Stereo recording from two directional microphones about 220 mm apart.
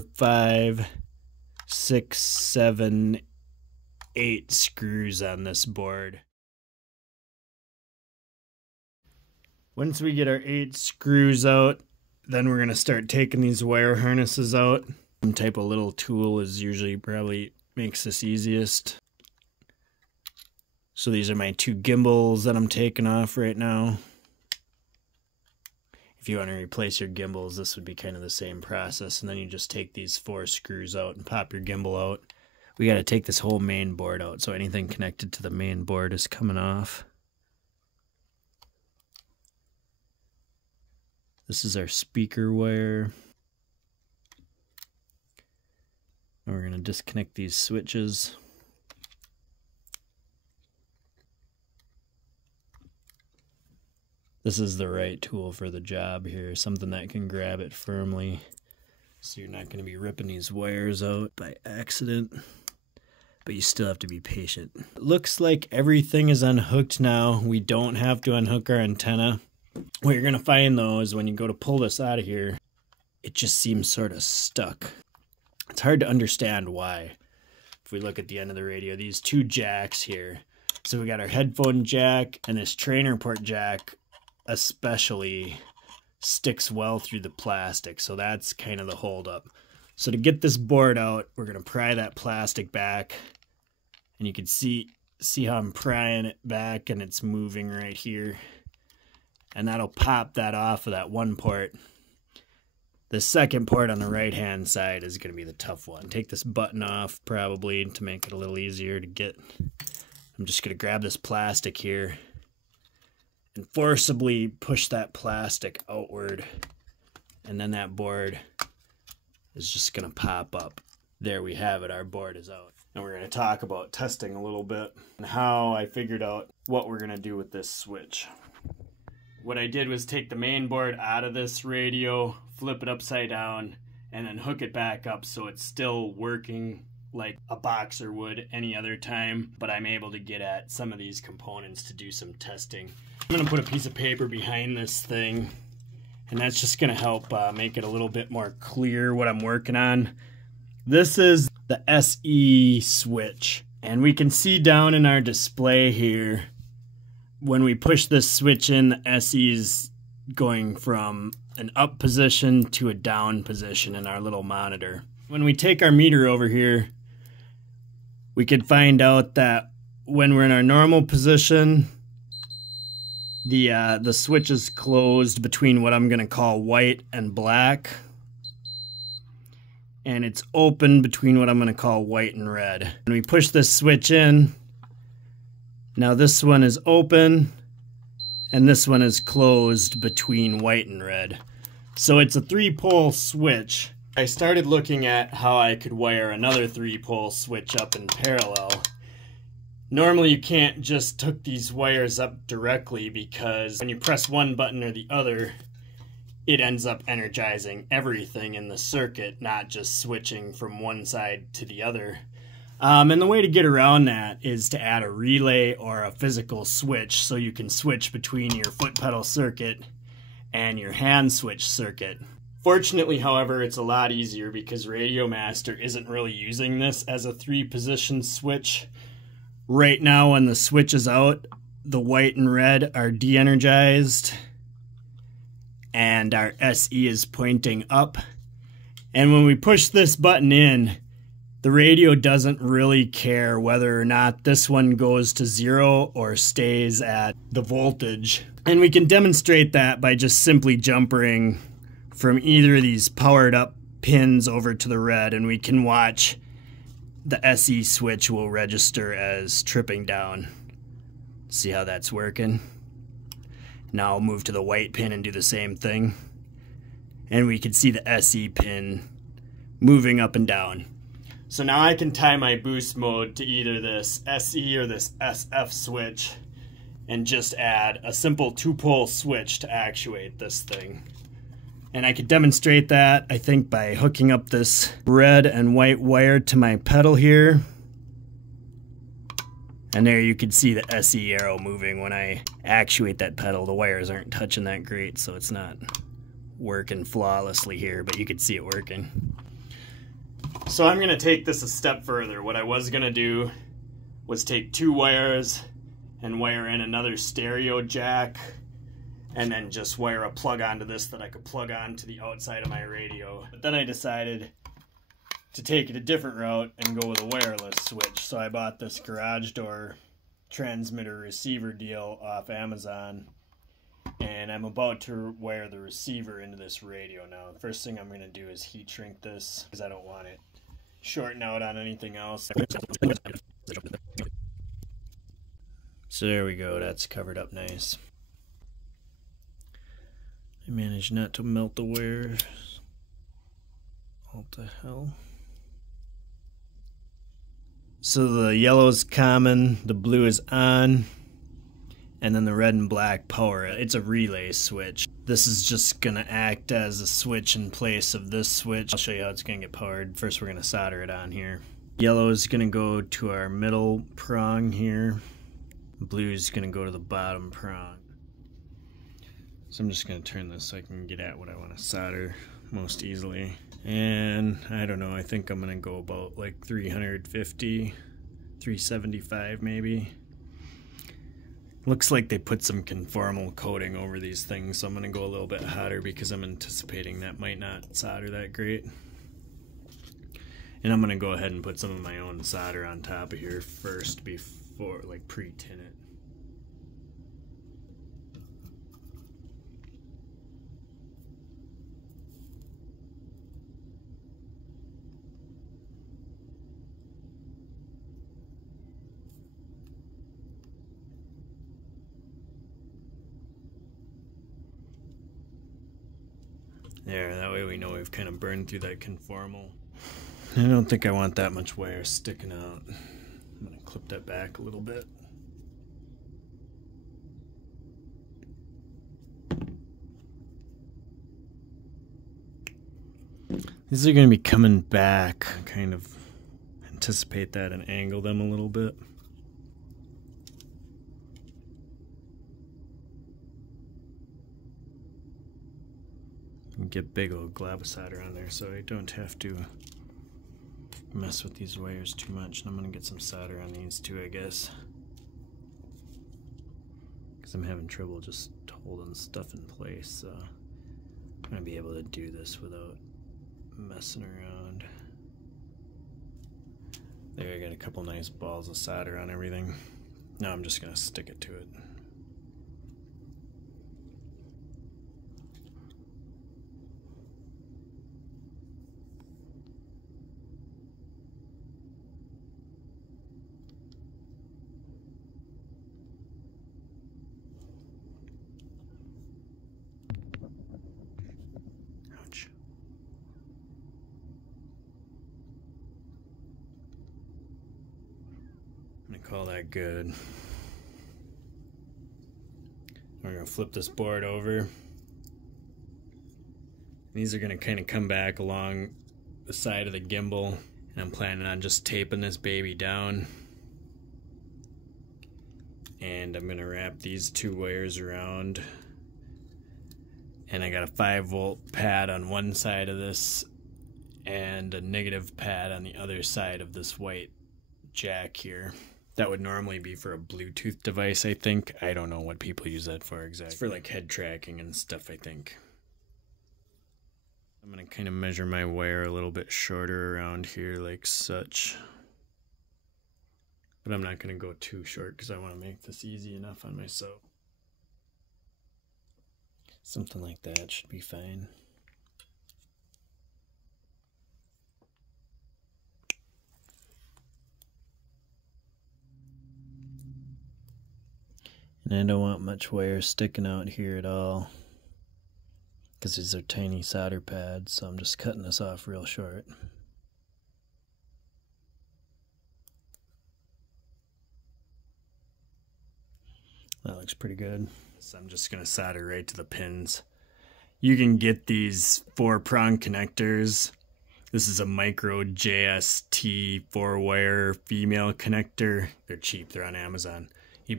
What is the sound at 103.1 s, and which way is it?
Speech, 30° right (ahead or behind).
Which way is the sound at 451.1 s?
35° right (ahead or behind).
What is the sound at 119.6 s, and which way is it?
Speech, 30° right (ahead or behind).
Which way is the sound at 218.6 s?
35° right (ahead or behind).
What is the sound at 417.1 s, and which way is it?
Speech, 40° right (ahead or behind).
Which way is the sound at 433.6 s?
55° right (ahead or behind).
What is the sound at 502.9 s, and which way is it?
Speech, 35° right (ahead or behind).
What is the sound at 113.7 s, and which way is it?
Speech, 30° right (ahead or behind).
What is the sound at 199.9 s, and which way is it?
Speech, 20° right (ahead or behind).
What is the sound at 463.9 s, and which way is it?
Speech, 40° right (ahead or behind).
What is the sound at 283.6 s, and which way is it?
Speech, 40° right (ahead or behind).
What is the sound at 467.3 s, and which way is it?
Speech, 30° right (ahead or behind).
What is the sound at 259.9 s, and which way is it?
Speech, 40° right (ahead or behind).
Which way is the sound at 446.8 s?
45° right (ahead or behind).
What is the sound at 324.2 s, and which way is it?
Speech, 15° right (ahead or behind).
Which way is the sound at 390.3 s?
40° right (ahead or behind).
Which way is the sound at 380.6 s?
45° right (ahead or behind).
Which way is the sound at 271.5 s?
15° right (ahead or behind).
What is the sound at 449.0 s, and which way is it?
Speech, 45° right (ahead or behind).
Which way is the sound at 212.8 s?
20° right (ahead or behind).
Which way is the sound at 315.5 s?
10° right (ahead or behind).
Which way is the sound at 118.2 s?
30° right (ahead or behind).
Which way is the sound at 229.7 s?
35° right (ahead or behind).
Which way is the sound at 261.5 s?
45° right (ahead or behind).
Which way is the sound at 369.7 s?
45° right (ahead or behind).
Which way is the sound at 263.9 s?
45° right (ahead or behind).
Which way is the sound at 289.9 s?
45° right (ahead or behind).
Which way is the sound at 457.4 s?
40° right (ahead or behind).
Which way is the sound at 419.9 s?
55° right (ahead or behind).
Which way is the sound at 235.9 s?
40° right (ahead or behind).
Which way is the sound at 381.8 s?
45° right (ahead or behind).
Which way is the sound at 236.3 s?
40° right (ahead or behind).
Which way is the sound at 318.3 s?
10° right (ahead or behind).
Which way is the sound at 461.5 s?
40° right (ahead or behind).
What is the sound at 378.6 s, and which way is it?
Speech, 40° right (ahead or behind).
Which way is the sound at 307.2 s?
15° right (ahead or behind).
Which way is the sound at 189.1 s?
40° right (ahead or behind).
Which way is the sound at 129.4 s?
10° right (ahead or behind).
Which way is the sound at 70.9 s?
25° right (ahead or behind).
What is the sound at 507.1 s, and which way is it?
Speech, 40° right (ahead or behind).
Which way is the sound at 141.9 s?
25° right (ahead or behind).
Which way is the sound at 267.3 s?
40° right (ahead or behind).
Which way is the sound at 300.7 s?
15° right (ahead or behind).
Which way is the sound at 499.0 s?
55° right (ahead or behind).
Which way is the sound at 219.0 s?
15° right (ahead or behind).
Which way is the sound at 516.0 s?
35° right (ahead or behind).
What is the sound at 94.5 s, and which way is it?
Speech, 20° right (ahead or behind).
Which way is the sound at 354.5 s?
40° right (ahead or behind).